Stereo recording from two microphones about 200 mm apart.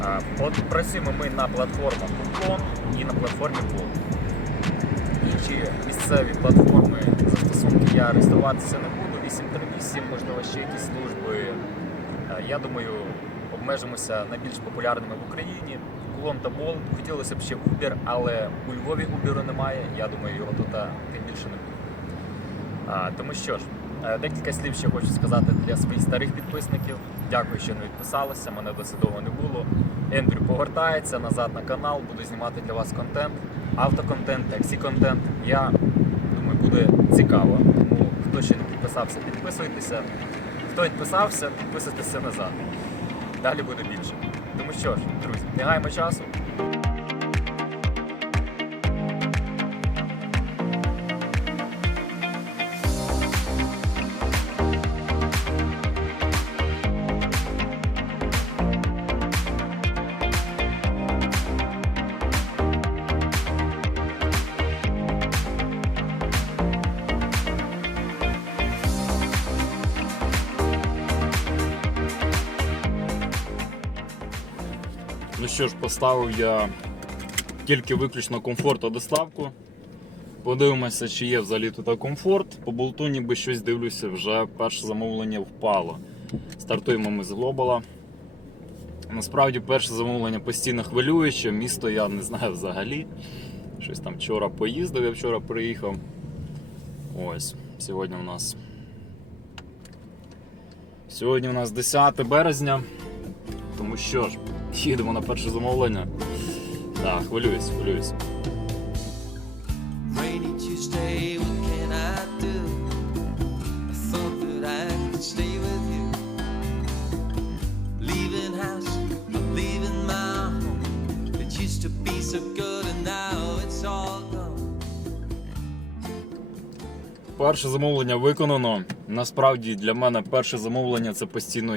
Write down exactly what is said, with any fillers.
Працюємо ми на платформах Uklon і на платформі Bolt. Інші місцеві платформи застосунки я реєструватися не буду. вісім три вісім, можливо, ще якісь служби. Я думаю, обмежимося найбільш популярними в Україні. Uklon та Bolt. Хотілося б ще Uber, але у Львові Uber немає. Я думаю, його тут тим більше не буде. А, тому що ж, декілька слів ще хочу сказати для своїх старих підписників. Дякую, що не відписалися, мене досить довго не було. Ендрю повертається назад на канал, буду знімати для вас контент, автоконтент, таксі-контент. Я думаю, буде цікаво. Тому хто ще не підписався, підписуйтеся. Хто відписався, підписуйтеся назад. Далі буде більше. Тому що ж, друзі, не гаймо часу. Ну що ж, поставив я тільки виключно комфорт та доставку. Подивимося, чи є взагалі тут комфорт. По болту ніби щось дивлюся, вже перше замовлення впало. Стартуємо ми з Глобала. Насправді перше замовлення постійно хвилююче, місто я не знаю взагалі. Щось там вчора поїздив, я вчора приїхав. Ось, сьогодні у нас Сьогодні у нас десяте березня. Тому що ж, їдемо на перше замовлення. Так, хвилююсь, хвилююсь. Перше замовлення виконано. Насправді для мене перше замовлення це постійно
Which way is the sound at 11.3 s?
15° left (ahead or behind).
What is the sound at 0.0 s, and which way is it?
Vehicle, 15° left (ahead or behind).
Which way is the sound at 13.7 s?
15° left (ahead or behind).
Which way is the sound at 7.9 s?
10° left (ahead or behind).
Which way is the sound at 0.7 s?
15° left (ahead or behind).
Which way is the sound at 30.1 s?
10° left (ahead or behind).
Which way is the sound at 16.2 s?
10° left (ahead or behind).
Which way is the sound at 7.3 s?
Centre (ahead or behind).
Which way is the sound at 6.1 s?
15° left (ahead or behind).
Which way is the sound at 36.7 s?
15° left (ahead or behind).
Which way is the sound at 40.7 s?
10° left (ahead or behind).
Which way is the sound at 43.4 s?
15° left (ahead or behind).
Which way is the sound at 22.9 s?
15° left (ahead or behind).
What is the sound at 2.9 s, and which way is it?
Speech, 15° left (ahead or behind).